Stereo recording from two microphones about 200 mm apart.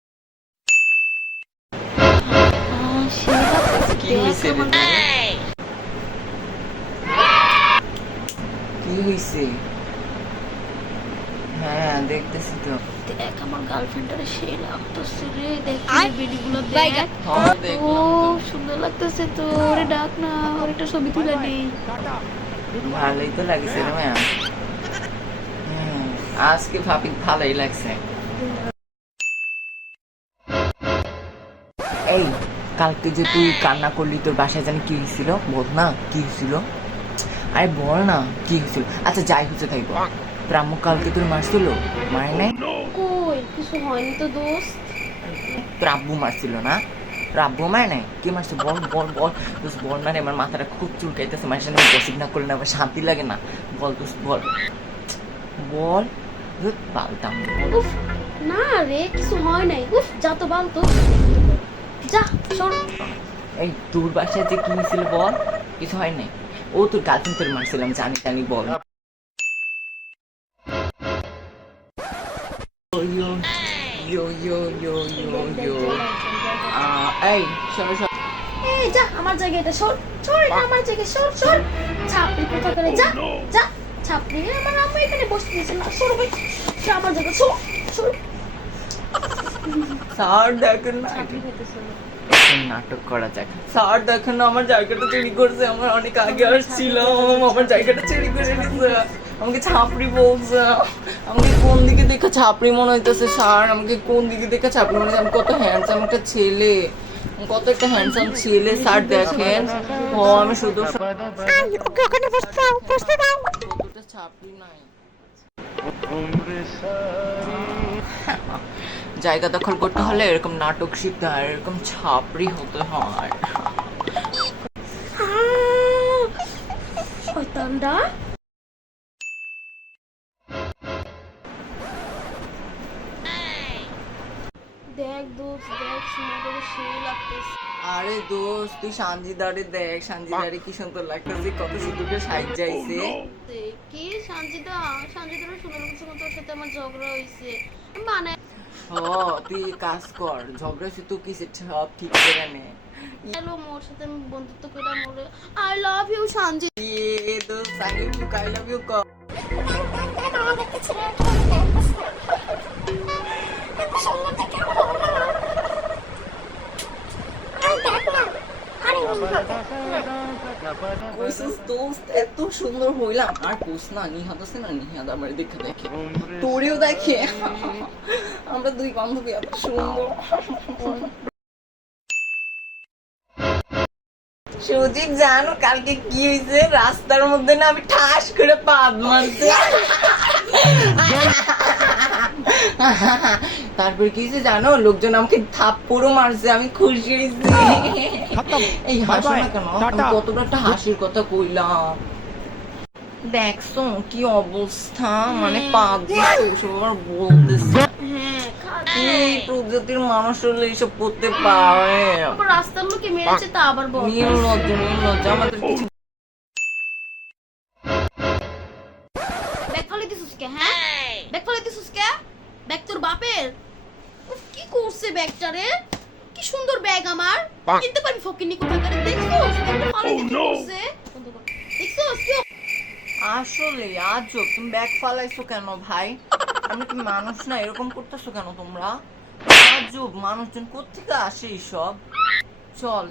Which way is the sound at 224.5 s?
Centre (ahead or behind).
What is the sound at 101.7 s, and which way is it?
Speech, 20° right (ahead or behind).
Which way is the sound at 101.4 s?
Centre (ahead or behind).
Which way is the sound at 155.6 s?
5° right (ahead or behind).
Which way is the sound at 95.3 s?
15° right (ahead or behind).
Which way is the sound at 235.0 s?
15° right (ahead or behind).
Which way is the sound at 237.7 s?
5° right (ahead or behind).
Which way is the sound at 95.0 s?
Centre (ahead or behind).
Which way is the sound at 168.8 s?
10° right (ahead or behind).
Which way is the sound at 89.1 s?
Centre (ahead or behind).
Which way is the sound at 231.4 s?
Centre (ahead or behind).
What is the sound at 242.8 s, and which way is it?
Speech, 10° right (ahead or behind).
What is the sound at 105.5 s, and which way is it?
Speech, 20° right (ahead or behind).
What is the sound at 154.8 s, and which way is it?
Baby cry, centre (ahead or behind).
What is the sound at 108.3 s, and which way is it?
A woman's voice, 15° right (ahead or behind).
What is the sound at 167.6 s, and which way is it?
Vehicle, centre (ahead or behind).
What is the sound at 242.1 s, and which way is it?
Owl, centre (ahead or behind).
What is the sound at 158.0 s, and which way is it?
Music, 15° right (ahead or behind).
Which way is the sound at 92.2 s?
Centre (ahead or behind).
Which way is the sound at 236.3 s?
Centre (ahead or behind).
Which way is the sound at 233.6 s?
5° right (ahead or behind).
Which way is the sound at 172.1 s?
20° right (ahead or behind).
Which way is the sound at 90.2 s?
15° right (ahead or behind).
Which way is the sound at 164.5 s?
5° right (ahead or behind).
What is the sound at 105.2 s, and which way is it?
A woman's voice, 5° left (ahead or behind).